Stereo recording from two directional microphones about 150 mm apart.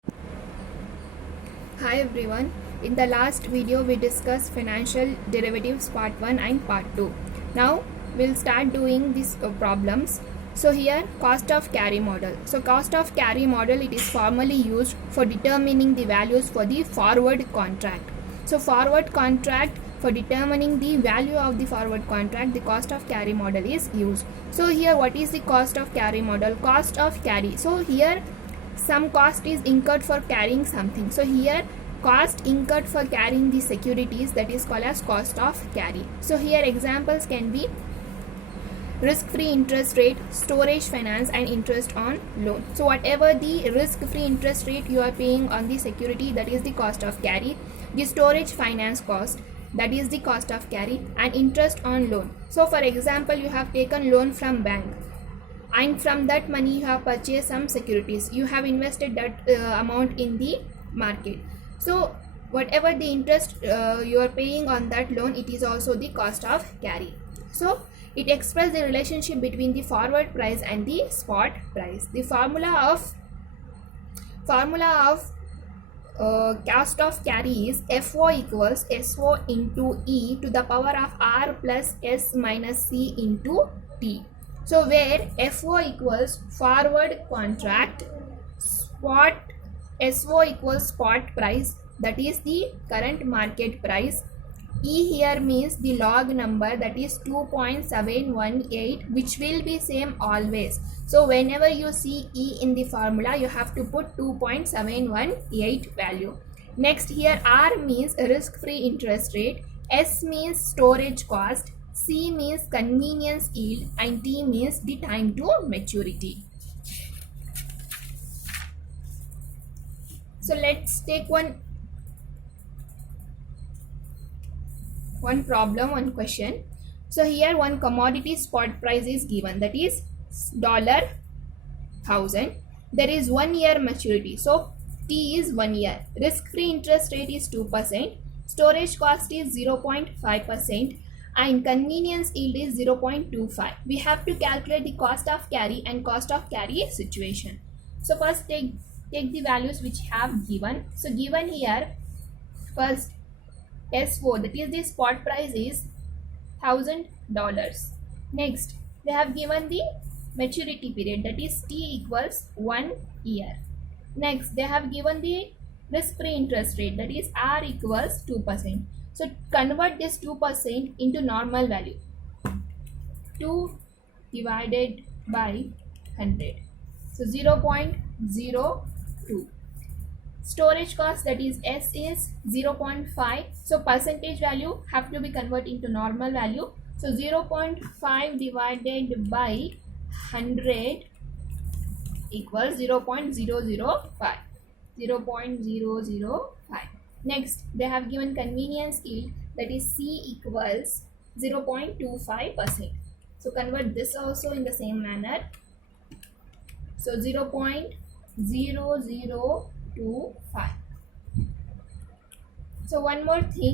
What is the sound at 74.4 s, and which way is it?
A woman's voice, 90° right.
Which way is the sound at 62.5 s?
90° right.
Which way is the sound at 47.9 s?
90° right.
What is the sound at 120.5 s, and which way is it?
A woman's voice, 90° right.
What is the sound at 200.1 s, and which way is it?
A woman's voice, 65° right (ahead or behind).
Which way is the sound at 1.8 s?
90° right.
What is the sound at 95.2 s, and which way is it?
A child's voice, 90° right.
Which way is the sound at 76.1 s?
90° right.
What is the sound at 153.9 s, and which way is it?
A woman's voice, 30° right (ahead or behind).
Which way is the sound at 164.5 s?
30° right (ahead or behind).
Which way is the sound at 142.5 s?
60° right (ahead or behind).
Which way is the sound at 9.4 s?
90° right.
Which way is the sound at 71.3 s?
90° right.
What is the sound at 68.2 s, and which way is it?
A woman's voice, 90° right.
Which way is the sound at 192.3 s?
40° right (ahead or behind).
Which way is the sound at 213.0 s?
60° right (ahead or behind).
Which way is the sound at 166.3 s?
30° right (ahead or behind).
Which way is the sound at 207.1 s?
60° right (ahead or behind).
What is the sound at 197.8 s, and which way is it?
Speech, 35° right (ahead or behind).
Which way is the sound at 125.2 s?
75° right (ahead or behind).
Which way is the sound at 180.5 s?
35° right (ahead or behind).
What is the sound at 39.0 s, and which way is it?
A woman's voice, 90° right.